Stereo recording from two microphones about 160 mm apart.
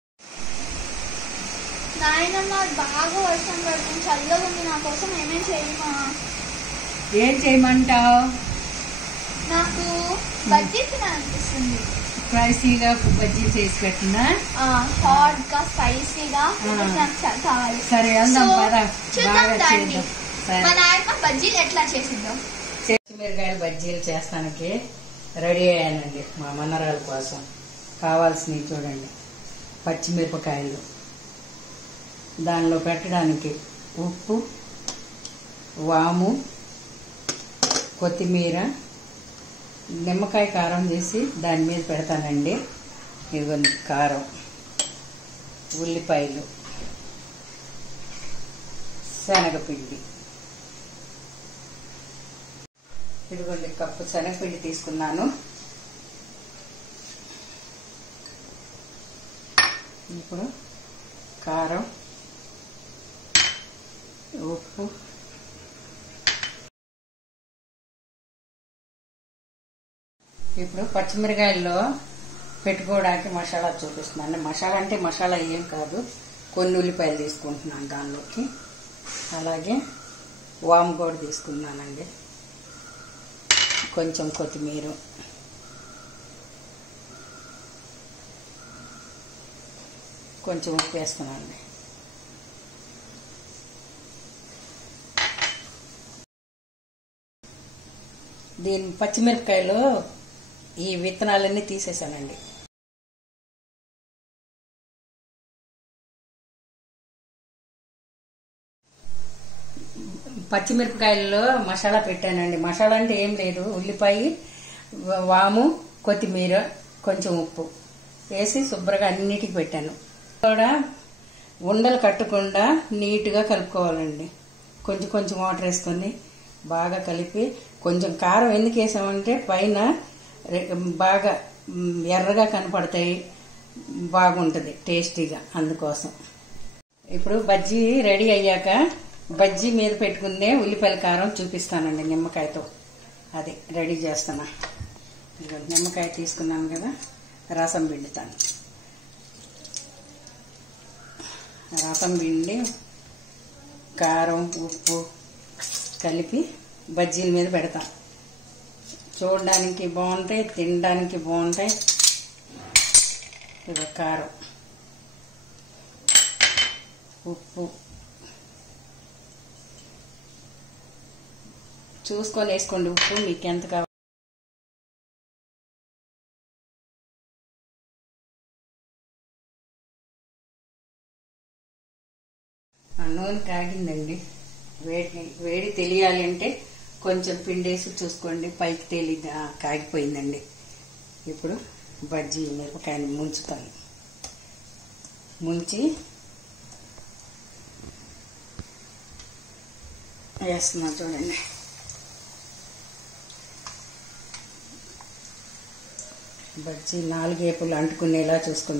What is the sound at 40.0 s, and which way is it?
Speech, 20° left (ahead or behind).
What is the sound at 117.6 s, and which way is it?
Speech, 15° left (ahead or behind).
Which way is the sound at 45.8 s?
Centre (ahead or behind).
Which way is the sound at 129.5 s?
25° left (ahead or behind).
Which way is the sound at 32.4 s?
15° left (ahead or behind).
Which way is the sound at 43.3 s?
Centre (ahead or behind).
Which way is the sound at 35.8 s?
20° left (ahead or behind).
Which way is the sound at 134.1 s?
20° left (ahead or behind).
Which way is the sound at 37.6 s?
Centre (ahead or behind).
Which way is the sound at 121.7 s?
35° left (ahead or behind).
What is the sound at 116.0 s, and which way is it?
Speech, 20° left (ahead or behind).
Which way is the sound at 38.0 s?
20° left (ahead or behind).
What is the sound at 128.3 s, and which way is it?
Speech, 20° left (ahead or behind).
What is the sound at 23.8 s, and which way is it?
Speech, centre (ahead or behind).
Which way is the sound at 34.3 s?
10° left (ahead or behind).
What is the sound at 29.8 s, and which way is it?
Speech, 20° left (ahead or behind).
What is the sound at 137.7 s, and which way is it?
A woman's voice, 35° left (ahead or behind).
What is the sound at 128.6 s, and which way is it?
A woman's voice, centre (ahead or behind).